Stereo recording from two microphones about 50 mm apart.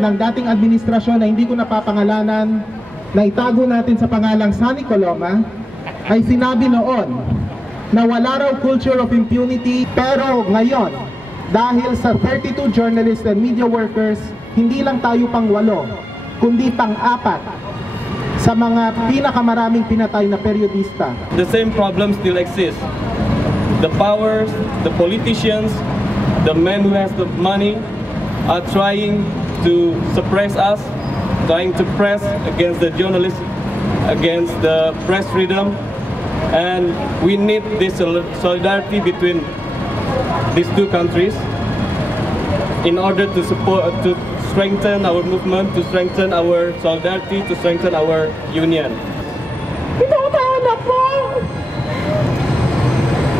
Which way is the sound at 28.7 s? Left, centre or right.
Right.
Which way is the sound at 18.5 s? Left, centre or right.
Centre.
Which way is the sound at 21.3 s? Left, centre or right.
Centre.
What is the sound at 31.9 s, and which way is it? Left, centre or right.
Speech, centre.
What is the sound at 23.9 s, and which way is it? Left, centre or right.
Speech, right.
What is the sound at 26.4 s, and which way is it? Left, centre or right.
Speech, right.